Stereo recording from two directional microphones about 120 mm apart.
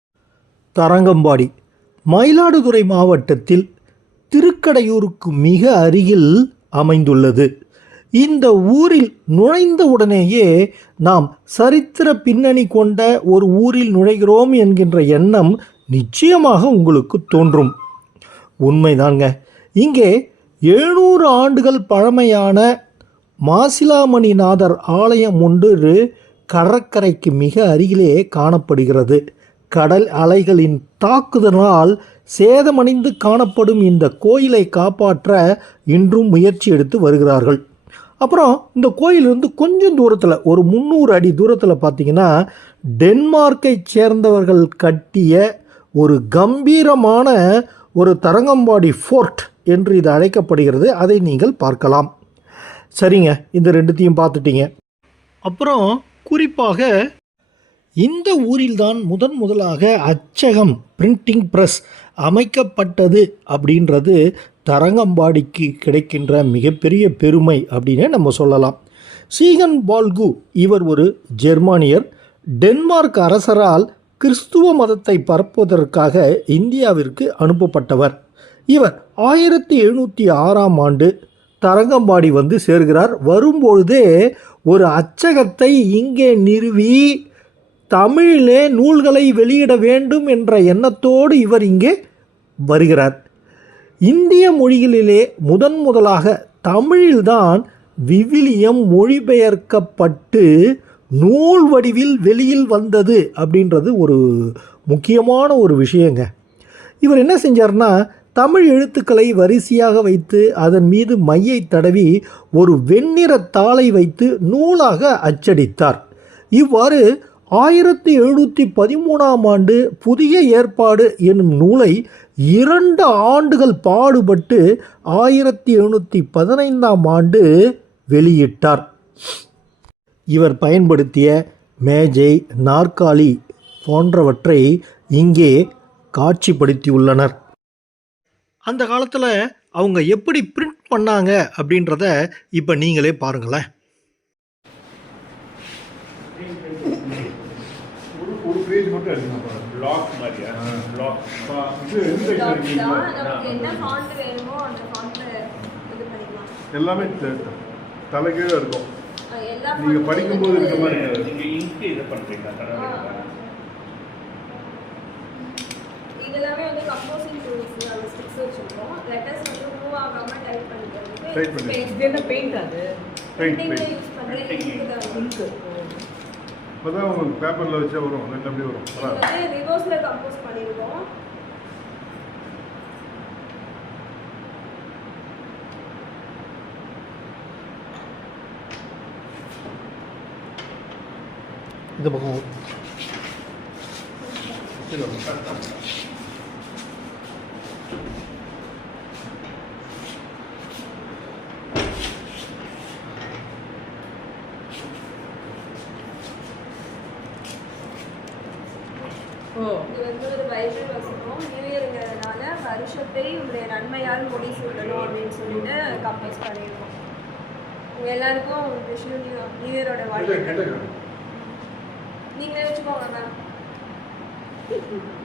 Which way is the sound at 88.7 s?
5° right (ahead or behind).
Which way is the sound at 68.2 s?
30° right (ahead or behind).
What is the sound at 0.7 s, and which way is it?
A woman's voice, 20° right (ahead or behind).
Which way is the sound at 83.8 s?
25° right (ahead or behind).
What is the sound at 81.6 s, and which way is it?
Speech, 15° right (ahead or behind).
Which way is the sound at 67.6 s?
40° right (ahead or behind).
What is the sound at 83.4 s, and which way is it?
Speech, centre (ahead or behind).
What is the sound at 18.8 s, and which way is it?
A woman's voice, 20° right (ahead or behind).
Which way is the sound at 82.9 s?
20° right (ahead or behind).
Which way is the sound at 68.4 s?
45° right (ahead or behind).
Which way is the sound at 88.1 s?
20° right (ahead or behind).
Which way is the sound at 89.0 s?
20° right (ahead or behind).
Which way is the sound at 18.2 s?
20° right (ahead or behind).